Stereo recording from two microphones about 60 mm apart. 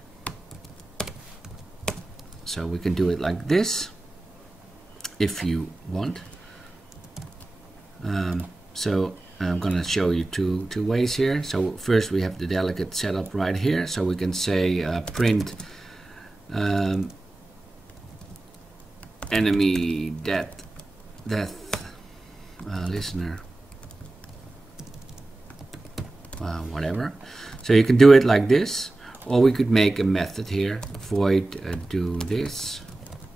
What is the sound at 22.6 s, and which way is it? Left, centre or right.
Speech, centre.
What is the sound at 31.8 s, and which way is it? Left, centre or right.
Speech, centre.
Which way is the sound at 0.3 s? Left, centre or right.
Left.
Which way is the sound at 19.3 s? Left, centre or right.
Centre.